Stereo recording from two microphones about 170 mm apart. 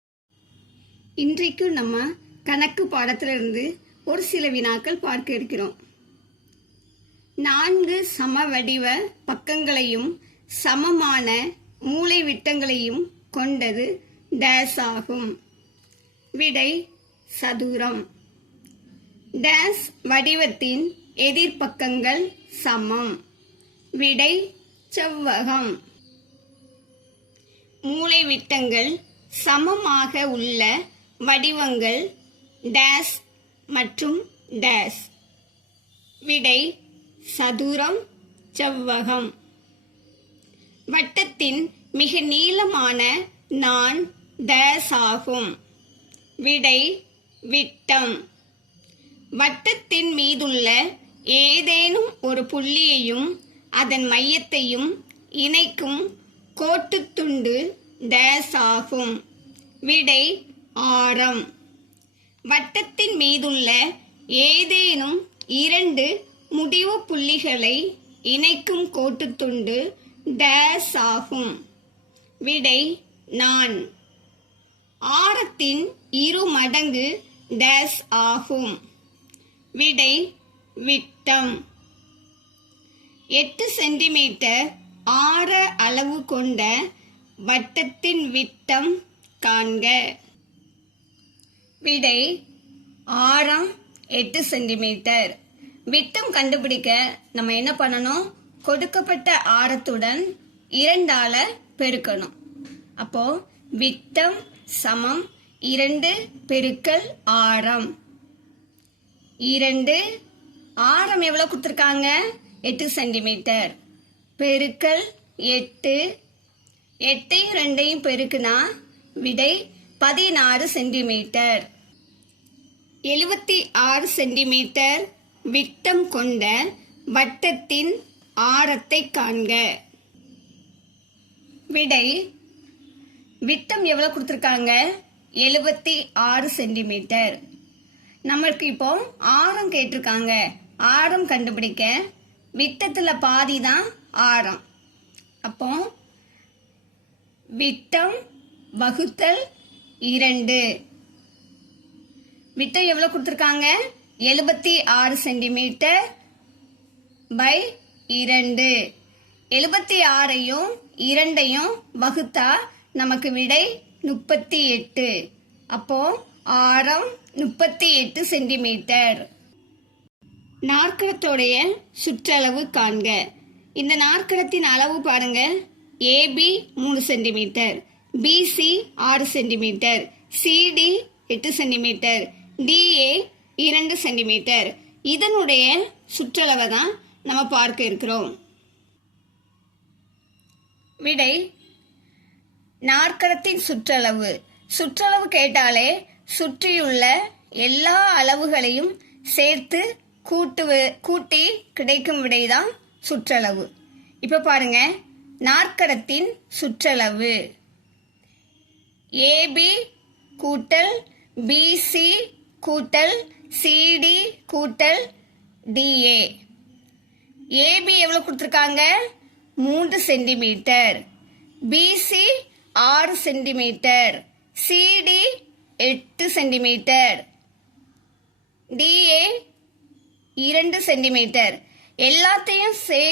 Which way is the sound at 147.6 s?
55° right (ahead or behind).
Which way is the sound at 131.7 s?
55° right (ahead or behind).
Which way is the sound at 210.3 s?
75° right (ahead or behind).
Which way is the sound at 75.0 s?
45° right (ahead or behind).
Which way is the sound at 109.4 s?
60° right (ahead or behind).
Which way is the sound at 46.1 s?
50° right (ahead or behind).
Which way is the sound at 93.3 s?
60° right (ahead or behind).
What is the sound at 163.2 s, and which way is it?
Speech, 55° right (ahead or behind).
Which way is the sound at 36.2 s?
45° right (ahead or behind).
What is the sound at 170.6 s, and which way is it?
A woman's voice, 50° right (ahead or behind).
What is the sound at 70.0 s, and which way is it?
A woman's voice, 50° right (ahead or behind).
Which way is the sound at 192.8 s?
70° right (ahead or behind).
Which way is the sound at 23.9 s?
55° right (ahead or behind).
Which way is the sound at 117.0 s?
60° right (ahead or behind).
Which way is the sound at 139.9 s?
55° right (ahead or behind).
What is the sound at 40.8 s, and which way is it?
A woman's voice, 50° right (ahead or behind).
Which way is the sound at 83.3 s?
50° right (ahead or behind).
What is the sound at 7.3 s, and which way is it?
A woman's voice, 55° right (ahead or behind).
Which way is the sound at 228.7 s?
70° right (ahead or behind).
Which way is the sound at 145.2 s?
55° right (ahead or behind).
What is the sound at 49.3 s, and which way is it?
A woman's voice, 50° right (ahead or behind).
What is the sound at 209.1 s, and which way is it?
Speech, 70° right (ahead or behind).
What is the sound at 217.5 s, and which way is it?
Speech, 75° right (ahead or behind).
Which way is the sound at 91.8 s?
60° right (ahead or behind).